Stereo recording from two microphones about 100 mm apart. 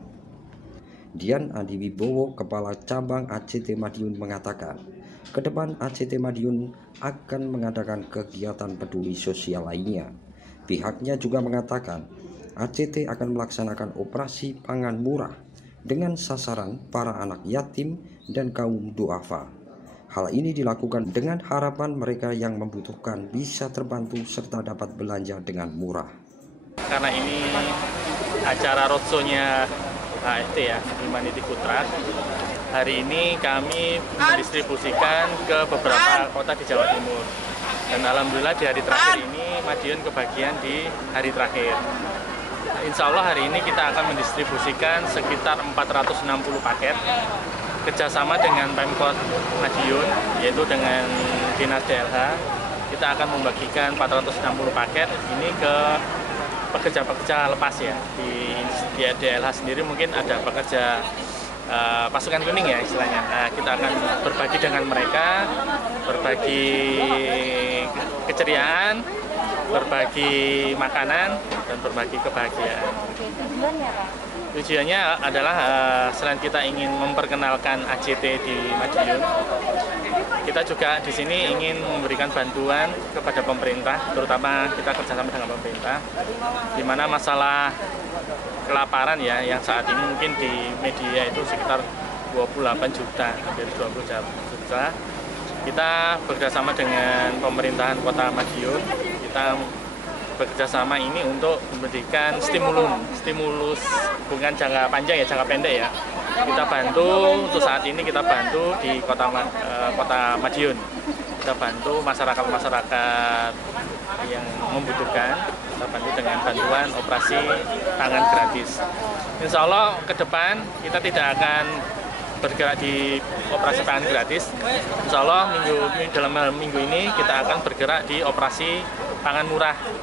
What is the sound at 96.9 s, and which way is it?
Speech, 15° left (ahead or behind).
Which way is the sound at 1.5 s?
30° right (ahead or behind).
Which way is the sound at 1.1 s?
10° right (ahead or behind).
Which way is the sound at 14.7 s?
5° right (ahead or behind).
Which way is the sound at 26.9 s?
5° left (ahead or behind).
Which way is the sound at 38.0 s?
5° left (ahead or behind).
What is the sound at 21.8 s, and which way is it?
A man's voice, 30° right (ahead or behind).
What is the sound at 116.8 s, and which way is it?
Speech, 10° left (ahead or behind).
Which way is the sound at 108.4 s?
5° left (ahead or behind).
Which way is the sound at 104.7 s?
10° left (ahead or behind).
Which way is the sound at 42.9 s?
Centre (ahead or behind).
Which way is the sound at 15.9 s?
30° right (ahead or behind).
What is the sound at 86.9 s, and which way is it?
Speech, centre (ahead or behind).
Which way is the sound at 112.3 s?
10° left (ahead or behind).